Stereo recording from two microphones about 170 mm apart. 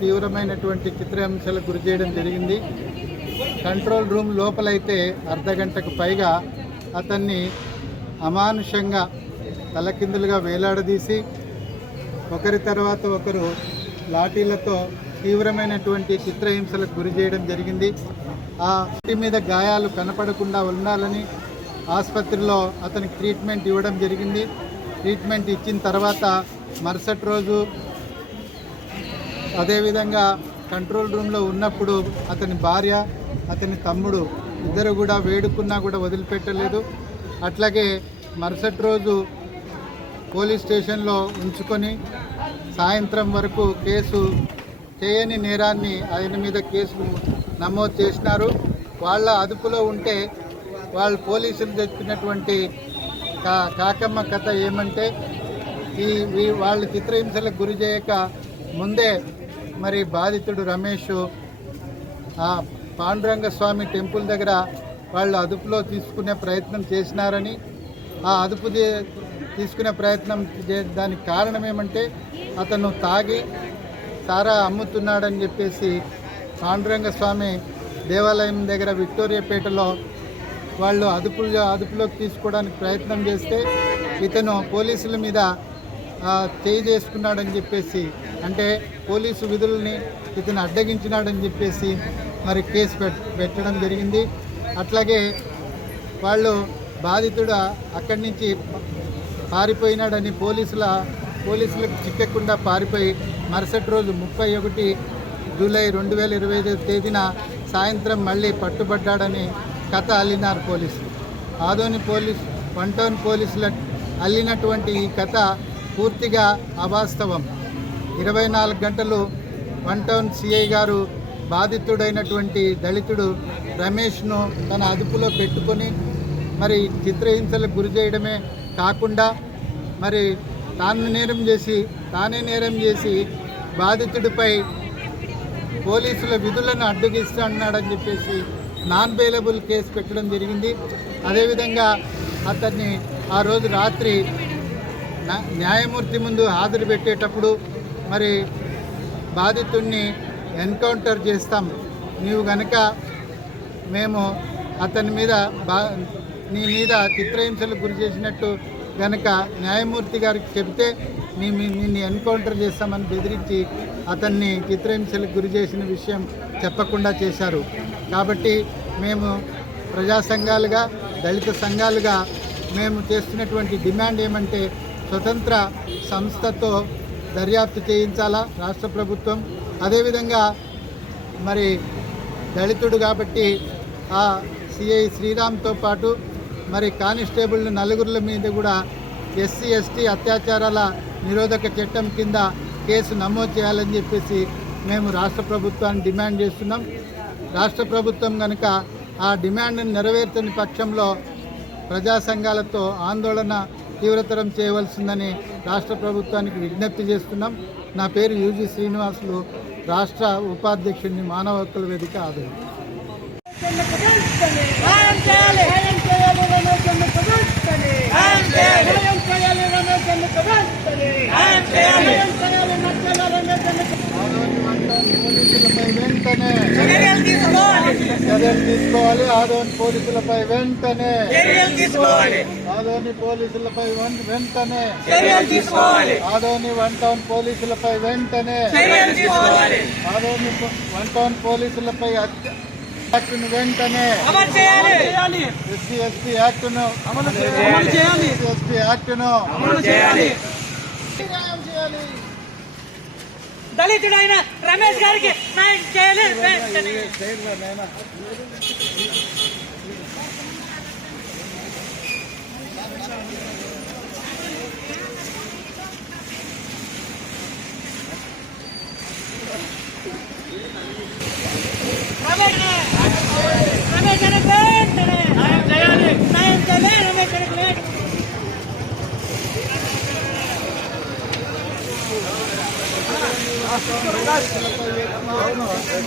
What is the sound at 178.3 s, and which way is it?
Speech, 25° right (ahead or behind).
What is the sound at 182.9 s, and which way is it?
Speech, 25° right (ahead or behind).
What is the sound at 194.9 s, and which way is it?
A man's voice, 25° right (ahead or behind).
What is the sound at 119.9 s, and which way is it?
A man's voice, 30° right (ahead or behind).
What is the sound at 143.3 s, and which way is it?
Speech, 30° right (ahead or behind).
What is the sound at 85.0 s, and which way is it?
Speech, 30° right (ahead or behind).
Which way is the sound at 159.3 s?
30° right (ahead or behind).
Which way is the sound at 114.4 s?
30° right (ahead or behind).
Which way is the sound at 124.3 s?
30° right (ahead or behind).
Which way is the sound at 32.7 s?
45° right (ahead or behind).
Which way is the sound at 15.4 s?
30° left (ahead or behind).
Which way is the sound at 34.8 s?
40° right (ahead or behind).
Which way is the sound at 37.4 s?
Centre (ahead or behind).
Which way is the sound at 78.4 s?
30° right (ahead or behind).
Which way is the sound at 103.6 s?
35° right (ahead or behind).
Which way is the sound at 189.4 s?
30° right (ahead or behind).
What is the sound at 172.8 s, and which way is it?
Speech, 25° right (ahead or behind).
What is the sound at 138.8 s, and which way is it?
A man's voice, 30° right (ahead or behind).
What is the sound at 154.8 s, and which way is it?
Speech, 10° right (ahead or behind).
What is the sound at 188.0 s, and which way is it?
A man's voice, centre (ahead or behind).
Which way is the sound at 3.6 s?
30° right (ahead or behind).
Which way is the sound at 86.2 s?
5° right (ahead or behind).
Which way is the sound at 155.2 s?
30° right (ahead or behind).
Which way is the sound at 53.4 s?
30° right (ahead or behind).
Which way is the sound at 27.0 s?
25° right (ahead or behind).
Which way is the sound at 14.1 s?
50° left (ahead or behind).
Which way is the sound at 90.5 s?
30° right (ahead or behind).